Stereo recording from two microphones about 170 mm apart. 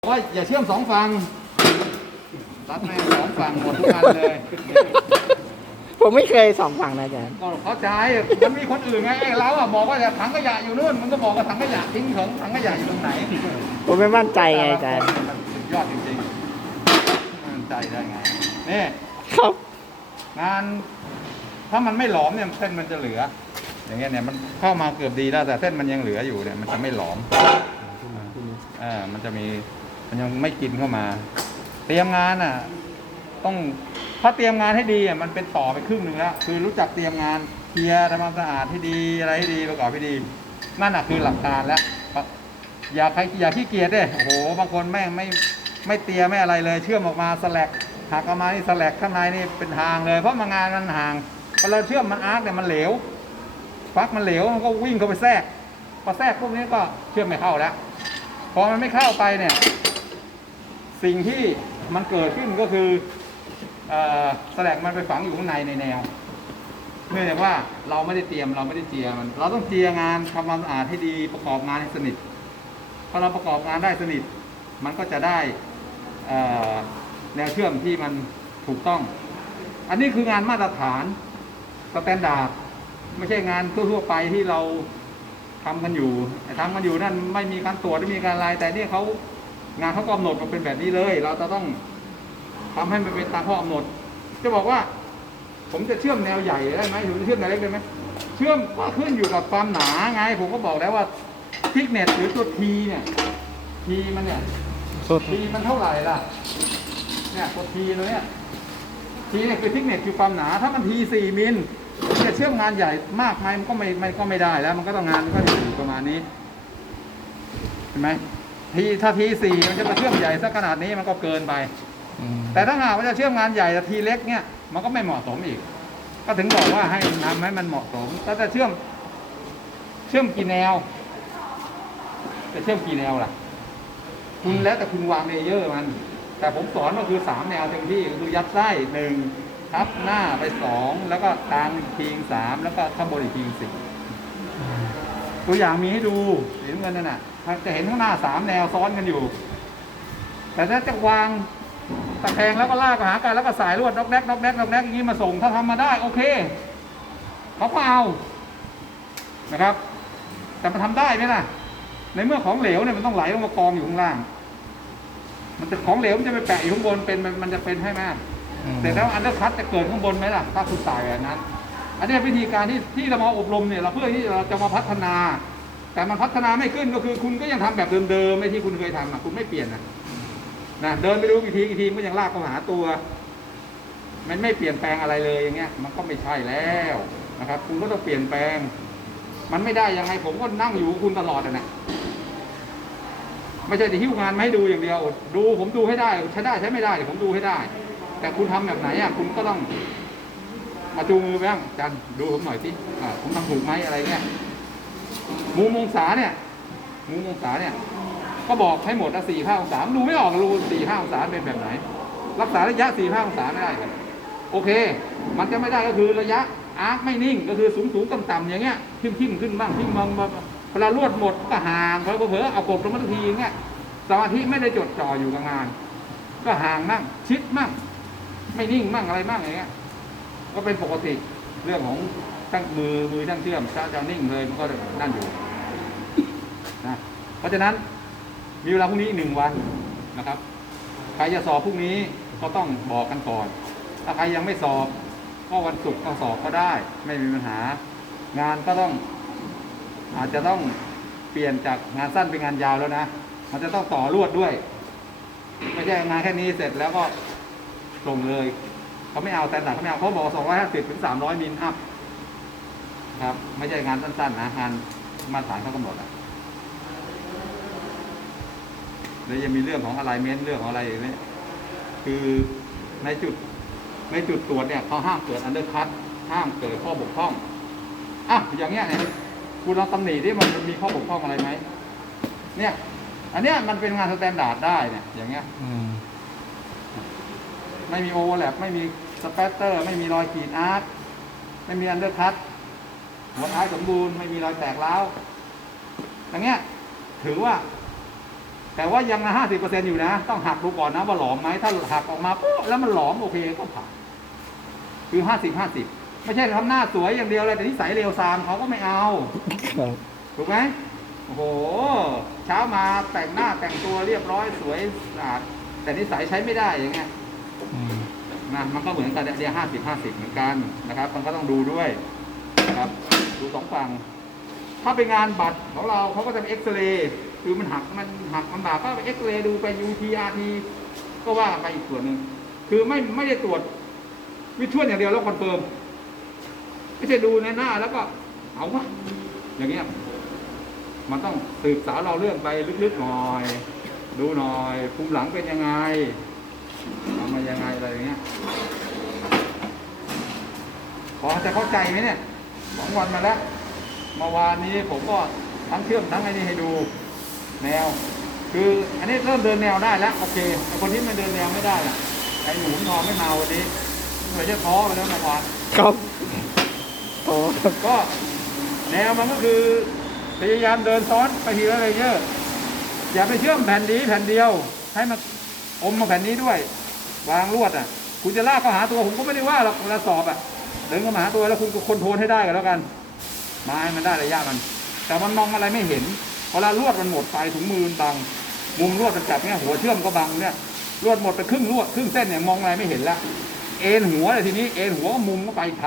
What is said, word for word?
ว่าอย่าเชื่อมสองฝั่งตัดแม่สองฝั่งหมดทุกอันเลยผมไม่เคยสองฝั่งนะอาจารย์ก็เข้าใจมันมีคนอื่นไงเราอะบอกว่าถังขยะอยู่นู่นมันก็บอกว่าถังขยะทิ้งของถังขยะอยู่ตรงไหนผมไม่มั่นใจไงอาจารย์ยอดจริงๆมั่นใจได้ไงนี่ครับงานถ้ามันไม่หลอมเนี่ยเส้นมันจะเหลืออย่างเงี้ยเนี่ยมันเข้ามาเกือบดีแล้วแต่เส้นมันยังเหลืออยู่เนี่ยมันจะไม่หลอมอ่ามันจะมีมันยังไม่กินเข้ามาเตรียมงานอ่ะต้องถ้าเตรียมงานให้ดีอ่ะมันเป็นต่อไปครึ่งหนึ่งแล้วคือรู้จักเตรียมงานเคลียร์ทำความสะอาดให้ดีอะไรให้ดีประกอบให้ดีนั่นอ่ะคือหลักการแล้วอย่าใครอย่าขี้เกียจเด้โอ้โหบางคนแม่งไม่ไม่เตรียมไม่อะไรเลยเชื่อมออกมาสแลกหักออกมานี่สแลกข้างในนี่เป็นทางเลยเพราะมางานมันห่างพอเราเชื่อมมันอาร์คเนี่ยมันเหลวฟักมันเหลวมันก็วิ่งเข้าไปแทรกพอแทรกพวกนี้ก็เชื่อมไม่เข้าแล้วพอมันไม่เข้าไปเนี่ยสิ่งที่มันเกิดขึ้นก็คือสแลกมันไปฝังอยู่ข้างในในแนวเนื่องจากว่าเราไม่ได้เตรียมเราไม่ได้เจียมันเราต้องเจียงานทำความสะอาดให้ดีประกอบงานให้สนิทพอเราประกอบงานได้สนิทมันก็จะได้แนวเชื่อมที่มันถูกต้องอันนี้คืองานมาตรฐานสแตนดาร์ดไม่ใช่งานทั่วๆไปที่เราทำกันอยู่ทำกันอยู่นั่นไม่มีการตรวจไม่มีการอะไรแต่นี่เขางานเขากำหนดมาเป็นแบบนี้เลยเราจะต้องทำให้มันเป็นตามข้อกำหนดจะบอกว่าผมจะเชื่อมแนวใหญ่ได้ไหมผมจะเชื่อมแนวเล็กได้ไหมเชื่อมก็ขึ้นอยู่กับความหนาไงผมก็บอกแล้วว่าทิกเน็ตหรือตัวทีเนี่ยทีมันเนี่ยทีมันเท่าไหร่ล่ะเนี่ยตัวทีตัวเนี้ยทีเนี่ยคือทิกเน็ตคือความหนาถ้ามันทีสี่มิลจะเชื่อมงานใหญ่มากไหมมันก็ไม่ไม่ก็ไม่ได้แล้วมันก็ต้องงานก็อยู่ประมาณนี้เห็นไหมทีถ้าทีสี่มันจะมาเชื่อมใหญ่สักขนาดนี้มันก็เกินไปแต่ถ้าหากว่าจะเชื่อมงานใหญ่แต่ทีเล็กเนี่ยมันก็ไม่เหมาะสมอีกก็ถึงบอกว่าให้ทำให้มันเหมาะสมถ้าจะเชื่อมเชื่อมกี่แนวจะเชื่อมกี่แนวล่ะคุณแล้วแต่คุณวางเลเยอร์มันแต่ผมสอนก็คือสามแนวเต็มที่คือยัดไส้หนึ่งทับหน้าไปสองแล้วก็กลางทีงสามแล้วก็ข้างบนอีกทีงสี่ตัวอย่างมีให้ดูเห็นเงินนั่นน่ะจะเห็นข้างหน้าสามแนวซ้อนกันอยู่แต่ถ้าจะวางตะแคงแล้วก็ลากหากันแล้วก็สายลวดน็อกแน็กน็อกแน็กน็อกแน็กอย่างนี้มาส่งถ้าทำมาได้โอเคเขาก็เอานะครับแต่มันทำได้ไหมล่ะในเมื่อของเหลวเนี่ยมันต้องไหลลงมากองอยู่ข้างล่างมันจะของเหลวมันจะไปแปะอยู่ข้างบนเป็นมันจะเป็นให้ไหมแต่แล้วอันเดอร์คัทจะเกิดข้างบนไหมล่ะถ้าคุณสายแบบนั้นอันนี้วิธีการที่ที่เรามาอบรมเนี่ยเราเพื่อที่เราจะมาพัฒนาแต่มันพัฒนาไม่ขึ้นก็คือคุณก็ยังทำแบบเดิมๆไม่ที่คุณเคยทำอ่ะคุณไม่เปลี่ยนนะนะเดินไปดูกี่ทีกี่ทีก็ยังลากเข้าหาตัวมันไม่เปลี่ยนแปลงอะไรเลยอย่างเงี้ยมันก็ไม่ใช่แล้วนะครับคุณก็ต้องเปลี่ยนแปลงมันไม่ได้ยังไงผมก็นั่งอยู่คุณตลอดนะไม่ใช่แต่หิ้วงานมาให้ดูอย่างเดียวดูผมดูให้ได้ใช้ได้ใช้ไม่ได้ผมดูให้ได้แต่คุณทำแบบไหนอ่ะคุณก็ต้องมาจูงมือไปบ้างจันดูผมหน่อยสิผมทำถูกไหมอะไรเงี้ยมุมองศาเนี่ย มุมองศาเนี่ยก็บอกให้หมดนะสี่ห้าองศาดูไม่ออกรูสี่ห้าองศาเป็นแบบไหนรักษาระยะสี่ห้าองศาไม่ได้ครับโอเคมันจะไม่ได้ก็คือระยะอาร์คไม่นิ่งก็คือสูงสูงต่ำต่ำอย่างเงี้ยทิ่มทิ่มขึ้นบ้างทิ่มบ้างเวลาลวดหมดก็ห่างเผลอเผลอเอากบลงมาทีอย่างเงี้ยสมาธิไม่ได้จดจ่ออยู่กับงานก็ห่างมั่งชิดมั่งไม่นิ่งมั่งอะไรมั่งอย่างเงี้ยก็เป็นปกติเรื่องของตั้งมือมือตั้งเชื่อมถ้าจะนิ่งเลยมันก็นั่นอยู่นะเพราะฉะนั้นมีเวลาพรุ่งนี้หนึ่งวันนะครับใครจะสอบพรุ่งนี้ก็ต้องบอกกันก่อนถ้าใครยังไม่สอบก็วันศุกร์ก็สอบก็ได้ไม่มีปัญหางานก็ต้องอาจจะต้องเปลี่ยนจากงานสั้นเป็นงานยาวแล้วนะมันจะต้องต่อลวดด้วยไม่ใช่งานแค่นี้เสร็จแล้วก็ส่งเลยเขาไม่เอาแต่หนักเขาไม่เอาเขาบอกสองร้อยห้าสิบถึงสามร้อยมิลอัพครับไม่ใช่งานสั้นๆนะงานมาตรฐานเขากำหนดอ่ะแล้วยังมีเรื่องของอะไลเมนต์เรื่องของอะไรอย่างนี้คือในจุดในจุดตรวจเนี่ยเขาห้ามเกิดอันเดอร์คัทห้ามเกิดข้อบกพร่องอ่ะอย่างเงี้ยเนี่ยคุณลองตำหนิที่มันมีข้อบกพร่องอะไรไหมเนี่ยอันเนี้ยมันเป็นงานสแตนดาร์ดได้เนี่ยอย่างเงี้ยไม่มีโอเวอร์แลปไม่มีสเปตเตอร์ไม่มีรอยขีดอาร์คไม่มีอันเดอร์คัทหัวท้ายสมบูรณ์ไม่มีรอยแตกร้าวอย่างเงี้ยถือว่าแต่ว่ายังห้าสิบเปอร์เซ็นต์อยู่นะต้องหักดูก่อนนะว่าหลอมไหมถ้าหักออกมาปุ๊บแล้วมันหลอมโอเคก็ผ่านคือห้าสิบห้าสิบไม่ใช่ทำหน้าสวยอย่างเดียวเลยแต่นิสัยเลวทรามเขาก็ไม่เอาถูกไหมโอ้โหเช้ามาแต่งหน้าแต่งตัวเรียบร้อยสวยสะอาดแต่นิสัยใช้ไม่ได้อย่างเงี้ยนะมันก็เหมือนกันเดียวห้าสิบห้าสิบเหมือนกันนะครับมันก็ต้องดูด้วยนะครับดูสองฝั่งถ้าเป็นงานบัตรของเราเขาก็จะเป็นเอ็กซเรย์คือมันหักมันหักลำบากก็ไปเอ็กซเรย์ดูไป ยู ที อาร์ ที ก็ว่าไปอีกส่วนหนึ่งคือไม่ไม่ได้ตรวจวิชวลอย่างเดียวแล้วคอนเฟิร์มไม่ใช่ดูในหน้าแล้วก็เอาวะอย่างเงี้ยมันต้องสืบสาวเราเรื่องไปลึกๆหน่อยดูหน่อยภูมิหลังเป็นยังไงทำมายังไงอะไรอย่างเงี้ยพอจะเข้าใจไหมเนี่ยสองวันมาแล้วเมื่อวานนี้ผมก็ทั้งเชื่อมทั้งไอ้นี่ให้ดูแนวคืออันนี้เริ่มเดินแนวได้แล้วโอเคแต่คนที่มันเดินแนวไม่ได้ล่ะไอ้หนูนอนไม่มาวันนี้เลยจะท้อไปแล้วเมื่อวานครับท้อก็แนวมันก็คือพยายามเดินซ้อนไปทีละเลเยอร์อย่าไปเชื่อมแผ่นนี้แผ่นเดียวให้มันอมมาแผ่นนี้ด้วยวางลวดอ่ะคุณจะลากเข้าหาตัวผมก็ไม่ได้ว่าหรอกเวลาสอบอ่ะเดินเข้ามาหาตัวแล้วคุณก็คอนโทรลให้ได้กันแล้วกันมาให้มันได้ระยะมันแต่มันมองอะไรไม่เห็นเวลาลวดมันหมดไปถุงมือบังมุมลวดมันจับเนี่ยหัวเชื่อมก็บังเนี่ยลวดหมดไปครึ่งลวดครึ่งเส้นเนี่ยมองอะไรไม่เห็นแล้วเอ็นหัวเลยทีนี้เอ็นหัวก็มุมก็ไป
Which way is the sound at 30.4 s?
5° left (ahead or behind).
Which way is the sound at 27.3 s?
30° right (ahead or behind).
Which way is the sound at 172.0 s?
Centre (ahead or behind).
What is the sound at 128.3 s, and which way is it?
Dishes, 5° left (ahead or behind).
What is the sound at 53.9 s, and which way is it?
Speech, 10° right (ahead or behind).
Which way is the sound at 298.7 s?
5° left (ahead or behind).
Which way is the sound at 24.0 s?
5° left (ahead or behind).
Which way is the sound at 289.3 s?
15° left (ahead or behind).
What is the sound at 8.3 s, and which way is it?
Speech, 10° left (ahead or behind).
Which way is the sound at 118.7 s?
Centre (ahead or behind).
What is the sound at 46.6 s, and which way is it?
Speech, 5° right (ahead or behind).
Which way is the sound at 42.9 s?
5° left (ahead or behind).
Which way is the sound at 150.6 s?
10° left (ahead or behind).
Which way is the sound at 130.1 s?
Centre (ahead or behind).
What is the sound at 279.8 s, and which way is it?
A woman's voice, 5° left (ahead or behind).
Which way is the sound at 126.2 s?
5° right (ahead or behind).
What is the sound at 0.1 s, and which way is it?
Speech, 25° right (ahead or behind).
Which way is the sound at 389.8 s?
5° left (ahead or behind).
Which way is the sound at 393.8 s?
5° left (ahead or behind).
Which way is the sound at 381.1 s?
10° left (ahead or behind).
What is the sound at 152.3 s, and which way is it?
Speech, 5° left (ahead or behind).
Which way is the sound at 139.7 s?
5° right (ahead or behind).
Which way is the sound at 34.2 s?
10° left (ahead or behind).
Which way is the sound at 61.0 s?
15° right (ahead or behind).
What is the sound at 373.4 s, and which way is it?
Speech, 5° left (ahead or behind).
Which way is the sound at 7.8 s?
10° right (ahead or behind).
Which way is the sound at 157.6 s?
5° left (ahead or behind).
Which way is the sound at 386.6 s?
Centre (ahead or behind).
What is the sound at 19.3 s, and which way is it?
Speech, 5° left (ahead or behind).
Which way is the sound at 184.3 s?
Centre (ahead or behind).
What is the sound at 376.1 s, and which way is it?
Speech, 5° left (ahead or behind).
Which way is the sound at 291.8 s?
15° left (ahead or behind).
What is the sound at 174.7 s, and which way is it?
Speech, centre (ahead or behind).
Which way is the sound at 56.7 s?
5° right (ahead or behind).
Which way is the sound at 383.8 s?
5° left (ahead or behind).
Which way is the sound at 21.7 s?
Centre (ahead or behind).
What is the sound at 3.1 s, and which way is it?
Speech, 5° left (ahead or behind).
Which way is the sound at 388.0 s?
5° left (ahead or behind).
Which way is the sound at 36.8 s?
15° right (ahead or behind).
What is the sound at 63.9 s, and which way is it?
Speech, centre (ahead or behind).